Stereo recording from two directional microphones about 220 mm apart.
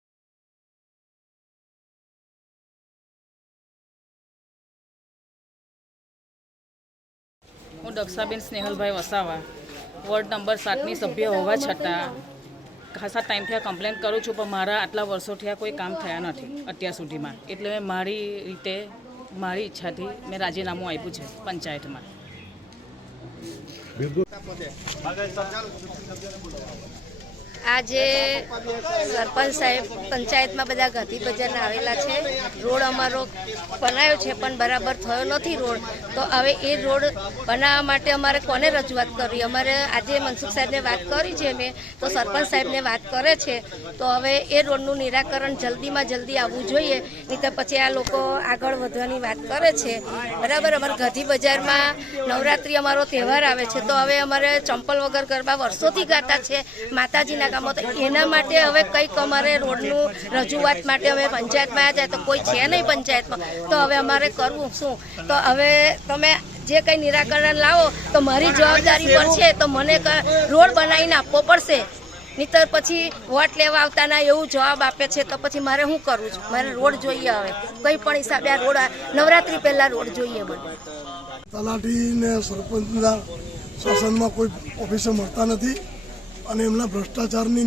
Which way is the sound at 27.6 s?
Centre (ahead or behind).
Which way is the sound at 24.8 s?
20° left (ahead or behind).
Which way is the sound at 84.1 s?
Centre (ahead or behind).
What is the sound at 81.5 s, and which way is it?
Speech, 5° right (ahead or behind).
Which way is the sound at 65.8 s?
5° right (ahead or behind).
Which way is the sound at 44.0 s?
5° right (ahead or behind).